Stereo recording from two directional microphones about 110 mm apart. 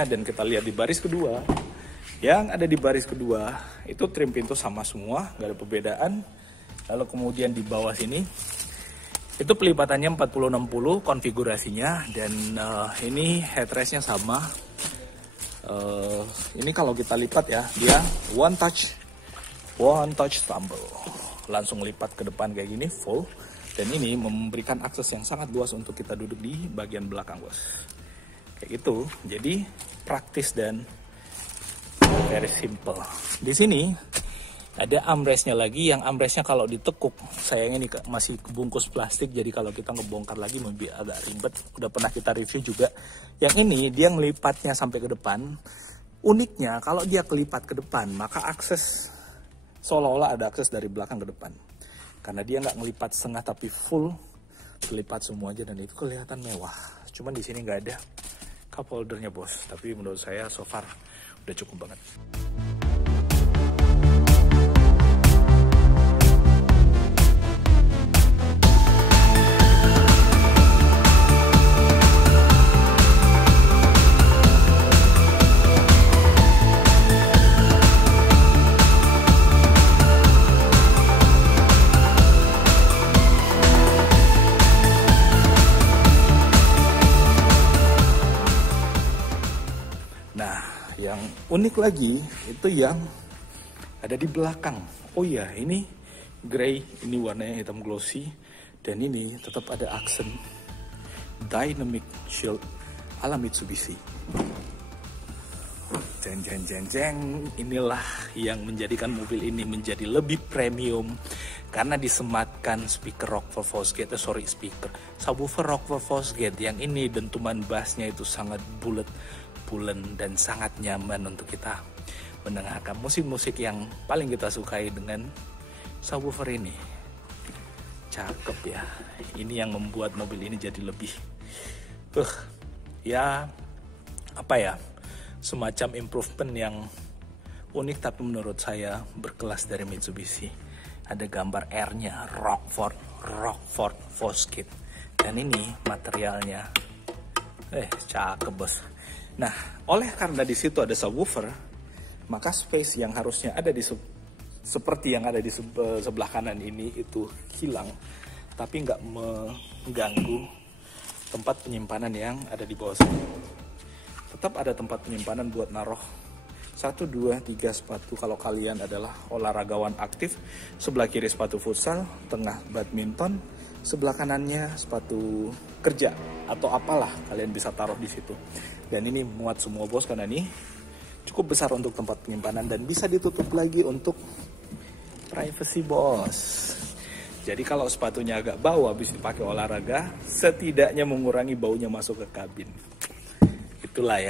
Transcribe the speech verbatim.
Dan kita lihat di baris kedua, yang ada di baris kedua itu trim pintu sama semua, nggak ada perbedaan. Lalu kemudian di bawah sini itu pelipatannya empat puluh enam puluh konfigurasinya, dan uh, ini headrestnya sama. Uh, ini kalau kita lipat ya, dia one touch, one touch tumble, langsung lipat ke depan kayak gini full, dan ini memberikan akses yang sangat luas untuk kita duduk di bagian belakang, bos. Kayak gitu, jadi praktis dan very simple. Di sini ada armrestnya lagi, yang armrestnya kalau ditekuk, sayangnya ini masih bungkus plastik, jadi kalau kita ngebongkar lagi lebih agak ribet. Udah pernah kita review juga. Yang ini dia ngelipatnya sampai ke depan. Uniknya kalau dia kelipat ke depan, maka akses seolah-olah ada akses dari belakang ke depan. Karena dia nggak ngelipat setengah tapi full, kelipat semua aja, dan itu kelihatan mewah. Cuman di sini nggak ada cup holdernya, bos, tapi menurut saya so far udah cukup banget. Unik lagi itu yang ada di belakang. Oh iya, ini grey, ini warnanya hitam glossy, dan ini tetap ada aksen dynamic shield ala Mitsubishi. Jeng jeng jeng jeng, inilah yang menjadikan mobil ini menjadi lebih premium karena disematkan speaker Rockwell Fosgate, eh, sorry speaker subwoofer Rockwell Fosgate yang ini dentuman bassnya itu sangat bulat, bulen, dan sangat nyaman untuk kita mendengarkan musik-musik yang paling kita sukai dengan subwoofer ini. Cakep ya. Ini yang membuat mobil ini jadi lebih uh, ya apa ya, semacam improvement yang unik tapi menurut saya berkelas dari Mitsubishi. Ada gambar R-nya, Rockford, Rockford Fosgate, dan ini materialnya eh cakep, bos. Nah, oleh karena di situ ada subwoofer, maka space yang harusnya ada di seperti yang ada di sebelah kanan ini itu hilang, tapi nggak mengganggu tempat penyimpanan yang ada di bawah sini. Tetap ada tempat penyimpanan buat naruh satu, dua, tiga sepatu kalau kalian adalah olahragawan aktif. Sebelah kiri sepatu futsal, tengah badminton, sebelah kanannya sepatu kerja atau apalah kalian bisa taruh di situ. Dan ini muat semua, bos, karena ini cukup besar untuk tempat penyimpanan dan bisa ditutup lagi untuk privacy, bos. Jadi kalau sepatunya agak bau habis dipakai olahraga, setidaknya mengurangi baunya masuk ke kabin. Itulah ya.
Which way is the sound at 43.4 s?
40° right (ahead or behind).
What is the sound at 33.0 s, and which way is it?
A man's voice, 35° right (ahead or behind).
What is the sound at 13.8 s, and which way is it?
Speech, 35° right (ahead or behind).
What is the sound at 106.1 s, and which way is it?
Speech, 20° right (ahead or behind).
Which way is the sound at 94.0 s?
5° right (ahead or behind).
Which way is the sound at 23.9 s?
45° right (ahead or behind).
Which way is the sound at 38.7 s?
50° right (ahead or behind).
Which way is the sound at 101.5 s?
5° right (ahead or behind).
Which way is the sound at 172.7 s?
25° right (ahead or behind).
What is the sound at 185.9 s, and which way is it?
Speech, 35° right (ahead or behind).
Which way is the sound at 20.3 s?
20° right (ahead or behind).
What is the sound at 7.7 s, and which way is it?
Speech, 20° right (ahead or behind).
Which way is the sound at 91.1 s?
25° right (ahead or behind).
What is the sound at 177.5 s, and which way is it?
Speech, 20° right (ahead or behind).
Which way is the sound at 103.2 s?
35° right (ahead or behind).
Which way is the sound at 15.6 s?
60° right (ahead or behind).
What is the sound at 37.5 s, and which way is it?
Speech, 40° right (ahead or behind).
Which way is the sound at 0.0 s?
20° right (ahead or behind).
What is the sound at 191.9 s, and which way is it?
Speech, 25° right (ahead or behind).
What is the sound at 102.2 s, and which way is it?
Speech, 20° right (ahead or behind).